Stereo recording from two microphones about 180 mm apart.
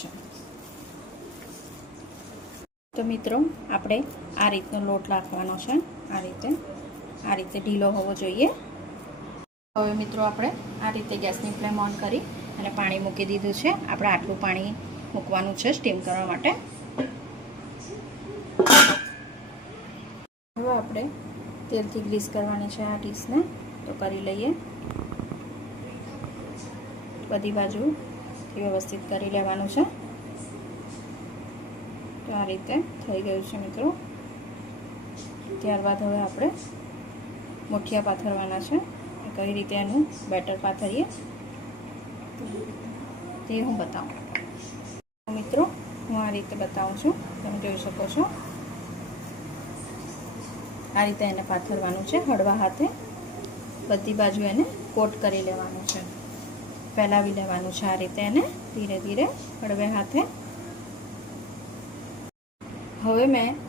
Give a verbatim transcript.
તો મિત્રો આપણે આ રીતનો લોટ રાખવાનો છે, આ રીતે આ રીતે ઢીલો હોવો જોઈએ। હવે મિત્રો આપણે આ રીતે ગેસની ફ્લેમ ઓન કરી અને પાણી મૂકી દીધું છે। આપણે આટલું પાણી મૂકવાનું છે સ્ટીમ કરવા માટે। હવે આપણે તેલથી ગ્રીસ કરવાની છે આ ડીશને, તો કરી લઈએ। બધી બાજુથી વ્યવસ્થિત કરી લેવાનું છે। તો આ રીતે થઈ ગયું છે મિત્રો। ત્યારબાદ હવે આપણે મુઠિયા પાથરવાના છે। કઈ રીતે એનું બેટર પાથરીએ તે હું બતાવું મિત્રો। હું આ રીતે બતાવું છું, તમે જોઈ શકો છો। આ રીતે એને પાથરવાનું છે, હળવા હાથે બધી બાજુ એને કોટ કરી લેવાનું છે, ફેલાવી લેવાનું છે। આ રીતે એને ધીરે ધીરે હળવે હાથે। હવે મેં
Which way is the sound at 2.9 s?
45° left (ahead or behind).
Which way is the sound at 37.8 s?
45° left (ahead or behind).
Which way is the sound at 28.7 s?
40° left (ahead or behind).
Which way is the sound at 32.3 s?
40° left (ahead or behind).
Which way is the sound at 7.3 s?
50° left (ahead or behind).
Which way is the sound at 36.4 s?
40° left (ahead or behind).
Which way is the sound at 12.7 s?
45° right (ahead or behind).